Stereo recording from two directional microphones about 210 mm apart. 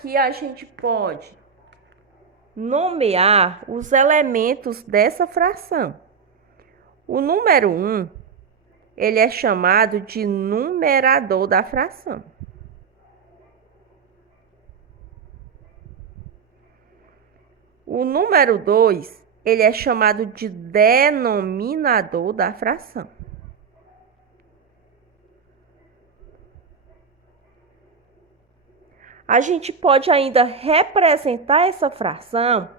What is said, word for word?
que a gente pode nomear os elementos dessa fração. O número um, ele é chamado de numerador da fração. O número dois, ele é chamado de denominador da fração. A gente pode ainda representar essa fração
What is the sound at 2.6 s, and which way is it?
A woman's voice, 35° right (ahead or behind).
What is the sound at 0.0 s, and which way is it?
Speech, 45° right (ahead or behind).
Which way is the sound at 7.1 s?
45° right (ahead or behind).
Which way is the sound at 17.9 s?
45° right (ahead or behind).